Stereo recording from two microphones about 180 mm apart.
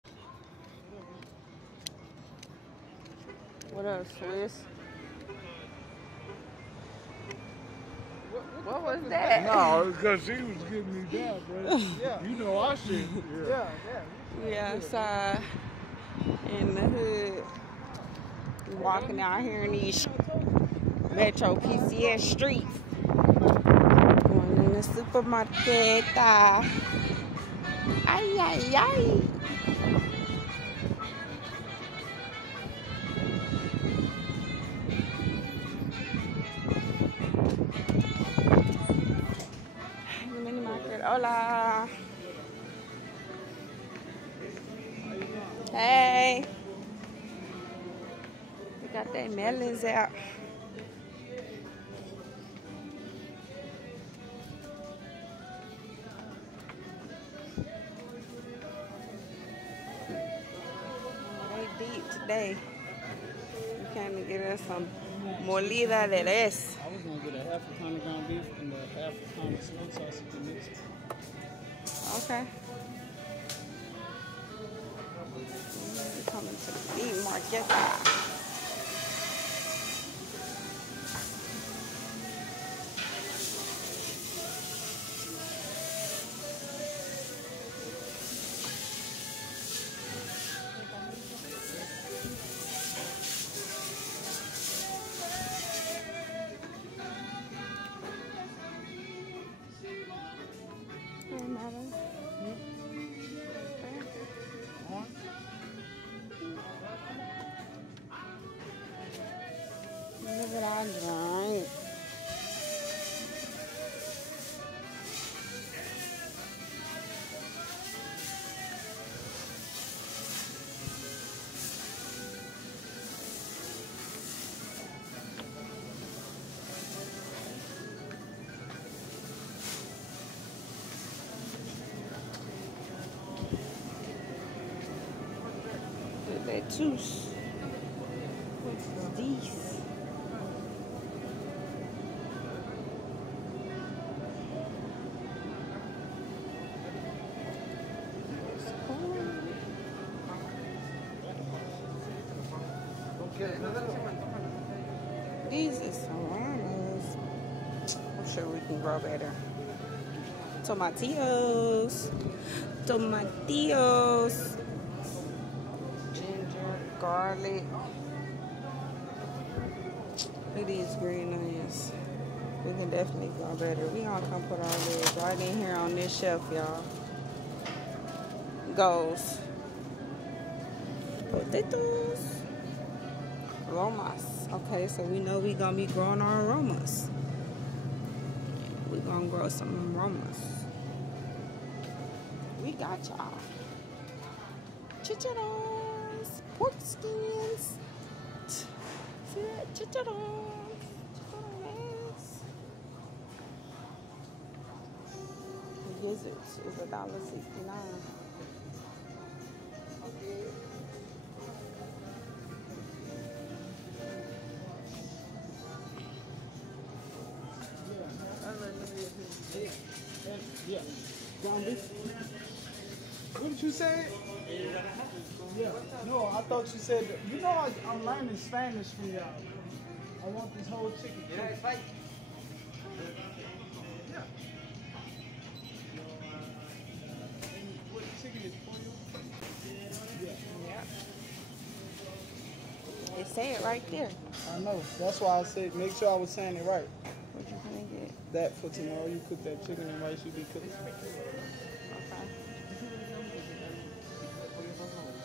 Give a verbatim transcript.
What up, Swiss? What, what, what was that? No, because she was giving me that, bro. Yeah. You know I should. Yeah, yeah. Yeah, yeah outside in the hood. Walking out here in these Metro P C S streets. Going in the supermarket. Ay, ay, ay. Mini market. Hola. Hey. We got their melons out. They deep today. We came to get us some molida de res. I was gonna get a half a pound of ground beef and a half a pound of smoked sausage and mix. Okay. We're coming to the meat market. Look what I drank. Lettuce. What's this? These is serranos. I'm sure we can grow better. Tomatillos. Tomatillos. Ginger, garlic. Look at these green onions. We can definitely grow better. We gonna come put our legs right in here on this shelf, y'all. Goes. Potatoes. Aromas. Okay, so we know we gonna be growing our aromas. We gonna grow some aromas. We got y'all. Chicharrones, pork skins. See that? Chicharrones, chicharrones. The gizzards is a dollar sixty-nine. Okay. Yeah. What did you say? Yeah. No, I thought you said that. You know, I, I'm learning Spanish for y'all. I want this whole chicken. Yeah, it's like. Yeah. What chicken is pollo? Yeah. Yeah. They say it right there. I know. That's why I said make sure I was saying it right. What you gonna get? That for tomorrow. You cook that chicken and rice you be cooking. Okay.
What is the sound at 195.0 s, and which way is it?
A woman's voice, 25° left (ahead or behind).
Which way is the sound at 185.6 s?
50° left (ahead or behind).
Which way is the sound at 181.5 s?
35° left (ahead or behind).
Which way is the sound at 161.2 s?
40° left (ahead or behind).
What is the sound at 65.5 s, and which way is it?
Speech, 40° left (ahead or behind).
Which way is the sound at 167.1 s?
15° left (ahead or behind).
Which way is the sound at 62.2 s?
45° left (ahead or behind).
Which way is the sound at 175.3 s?
30° left (ahead or behind).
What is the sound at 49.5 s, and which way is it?
A woman's voice, 50° left (ahead or behind).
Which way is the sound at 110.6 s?
30° left (ahead or behind).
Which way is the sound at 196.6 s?
20° left (ahead or behind).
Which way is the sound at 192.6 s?
25° left (ahead or behind).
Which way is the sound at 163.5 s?
40° left (ahead or behind).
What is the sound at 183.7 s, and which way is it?
Speech, 25° left (ahead or behind).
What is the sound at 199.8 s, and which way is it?
Speech, 5° right (ahead or behind).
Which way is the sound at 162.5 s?
45° left (ahead or behind).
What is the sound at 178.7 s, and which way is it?
Speech, 25° left (ahead or behind).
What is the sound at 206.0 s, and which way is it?
Speech, 20° left (ahead or behind).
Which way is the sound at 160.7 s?
25° left (ahead or behind).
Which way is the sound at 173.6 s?
30° left (ahead or behind).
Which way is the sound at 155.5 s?
25° left (ahead or behind).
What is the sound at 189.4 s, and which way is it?
Speech, 45° left (ahead or behind).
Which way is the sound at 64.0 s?
40° left (ahead or behind).